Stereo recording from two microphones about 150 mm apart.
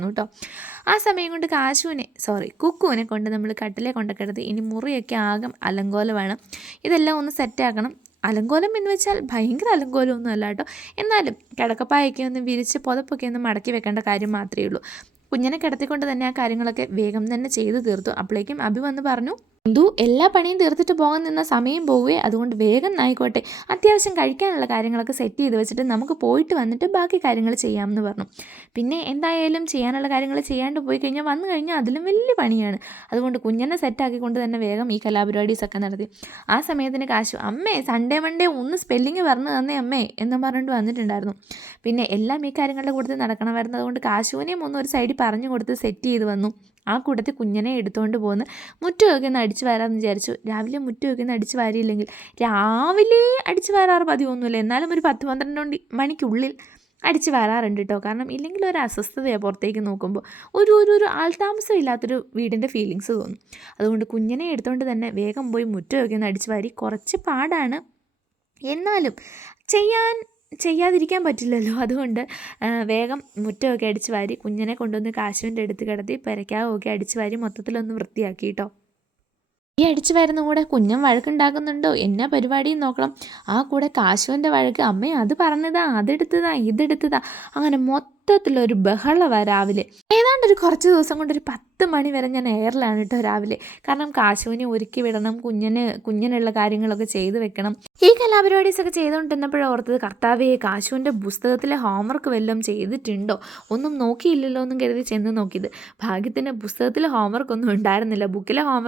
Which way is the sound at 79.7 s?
35° right (ahead or behind).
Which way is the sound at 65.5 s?
10° right (ahead or behind).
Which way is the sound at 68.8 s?
20° right (ahead or behind).